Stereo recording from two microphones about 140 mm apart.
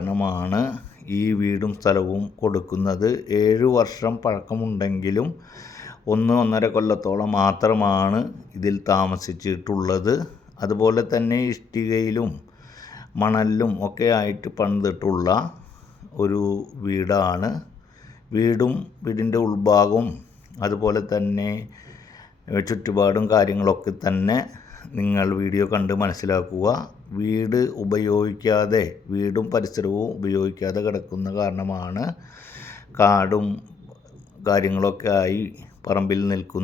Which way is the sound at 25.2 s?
25° left (ahead or behind).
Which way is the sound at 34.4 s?
25° left (ahead or behind).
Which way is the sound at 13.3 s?
25° left (ahead or behind).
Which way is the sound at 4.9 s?
25° left (ahead or behind).